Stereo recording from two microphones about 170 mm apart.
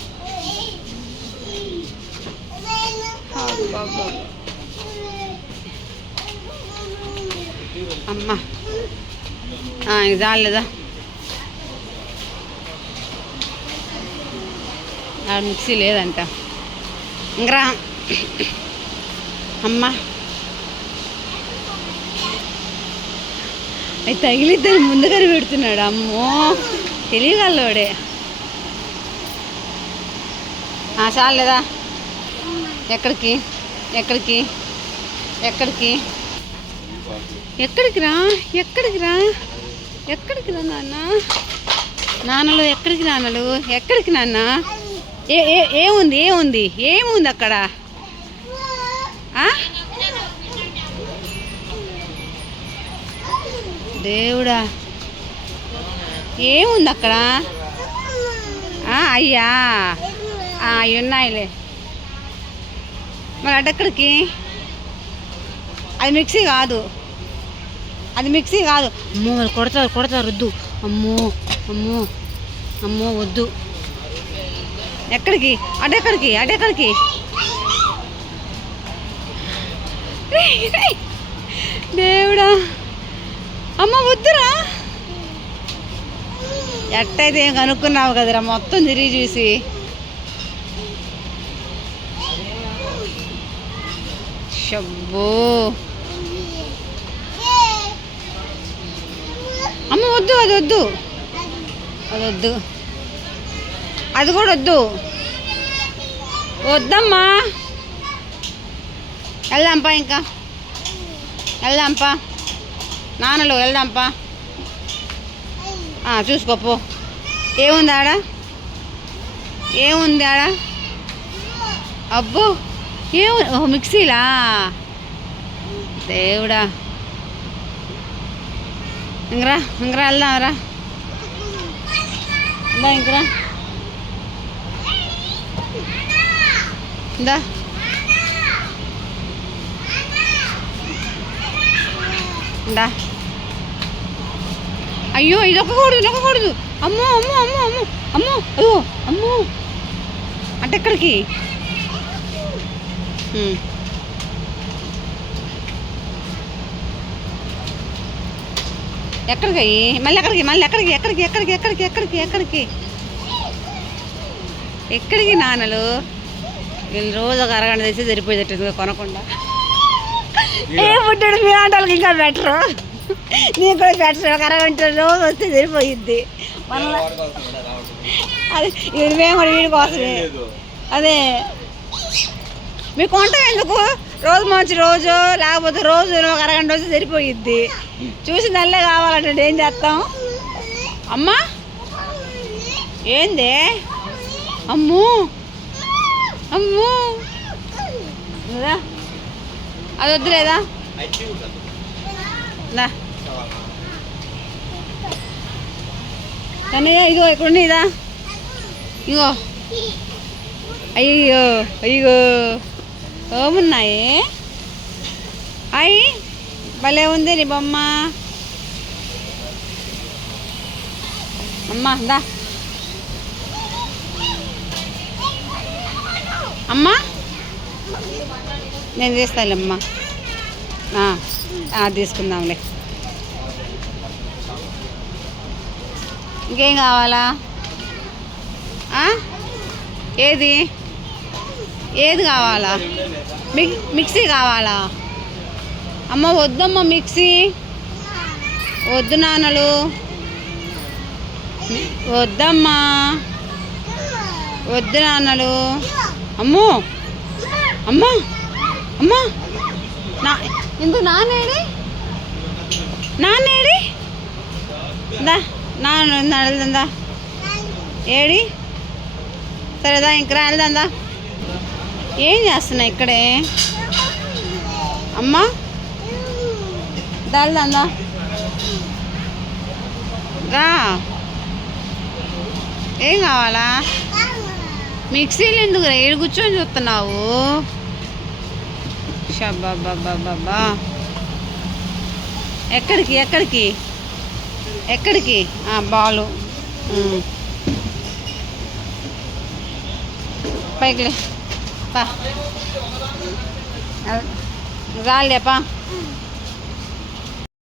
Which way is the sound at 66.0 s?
10° left (ahead or behind).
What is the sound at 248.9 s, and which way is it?
Speech, centre (ahead or behind).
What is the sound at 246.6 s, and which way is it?
Speech, 15° right (ahead or behind).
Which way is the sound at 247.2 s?
5° left (ahead or behind).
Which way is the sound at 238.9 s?
5° left (ahead or behind).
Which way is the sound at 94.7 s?
10° left (ahead or behind).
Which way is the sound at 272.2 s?
10° left (ahead or behind).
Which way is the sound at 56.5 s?
10° left (ahead or behind).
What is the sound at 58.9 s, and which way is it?
Speech, 15° left (ahead or behind).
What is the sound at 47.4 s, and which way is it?
Speech, centre (ahead or behind).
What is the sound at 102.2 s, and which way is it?
Speech, 10° right (ahead or behind).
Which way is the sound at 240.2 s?
10° left (ahead or behind).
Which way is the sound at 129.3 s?
5° left (ahead or behind).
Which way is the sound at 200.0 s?
5° right (ahead or behind).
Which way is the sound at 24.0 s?
5° left (ahead or behind).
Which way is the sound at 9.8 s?
5° left (ahead or behind).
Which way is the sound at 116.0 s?
10° left (ahead or behind).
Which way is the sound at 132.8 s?
30° left (ahead or behind).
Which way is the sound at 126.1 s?
20° left (ahead or behind).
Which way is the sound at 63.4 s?
10° left (ahead or behind).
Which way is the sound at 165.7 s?
10° left (ahead or behind).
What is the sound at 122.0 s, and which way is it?
Speech, 5° left (ahead or behind).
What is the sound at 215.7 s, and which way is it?
Speech, 10° left (ahead or behind).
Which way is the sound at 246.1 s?
Centre (ahead or behind).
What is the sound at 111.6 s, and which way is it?
Speech, 5° left (ahead or behind).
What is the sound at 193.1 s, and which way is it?
Speech, 10° left (ahead or behind).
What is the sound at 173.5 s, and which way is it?
Speech, 25° left (ahead or behind).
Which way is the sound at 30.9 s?
5° left (ahead or behind).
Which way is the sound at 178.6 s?
Centre (ahead or behind).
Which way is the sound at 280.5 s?
15° left (ahead or behind).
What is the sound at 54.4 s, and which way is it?
Speech, 15° left (ahead or behind).